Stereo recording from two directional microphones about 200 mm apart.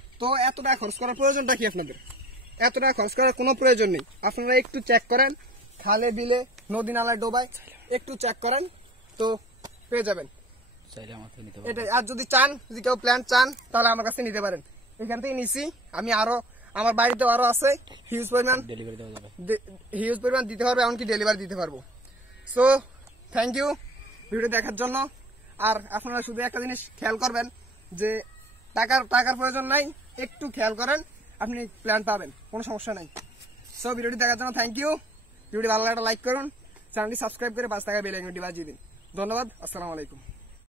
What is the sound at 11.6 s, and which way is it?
Speech, 10° right (ahead or behind).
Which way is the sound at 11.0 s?
20° right (ahead or behind).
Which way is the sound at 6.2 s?
25° right (ahead or behind).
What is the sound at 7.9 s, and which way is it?
Speech, 30° right (ahead or behind).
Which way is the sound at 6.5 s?
10° right (ahead or behind).